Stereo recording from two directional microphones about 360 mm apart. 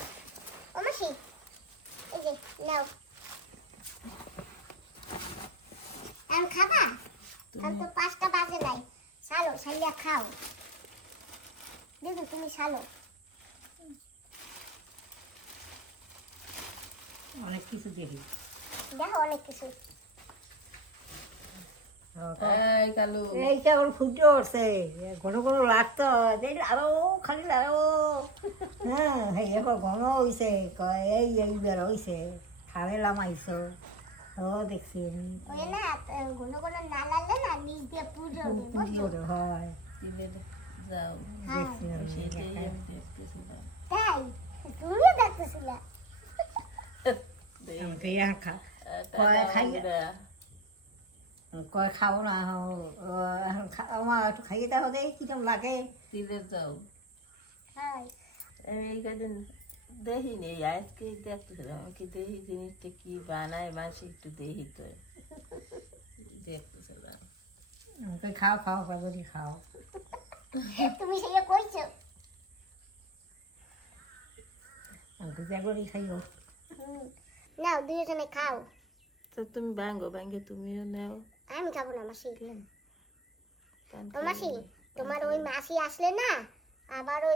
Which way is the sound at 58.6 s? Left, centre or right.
Left.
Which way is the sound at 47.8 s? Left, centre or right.
Right.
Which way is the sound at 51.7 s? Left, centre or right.
Centre.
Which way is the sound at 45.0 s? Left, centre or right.
Centre.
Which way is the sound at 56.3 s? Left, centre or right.
Left.